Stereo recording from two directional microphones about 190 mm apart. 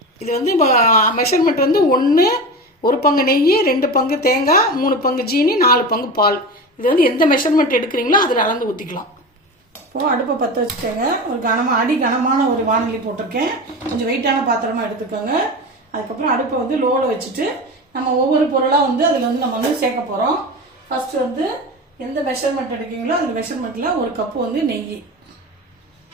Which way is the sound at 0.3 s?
35° left (ahead or behind).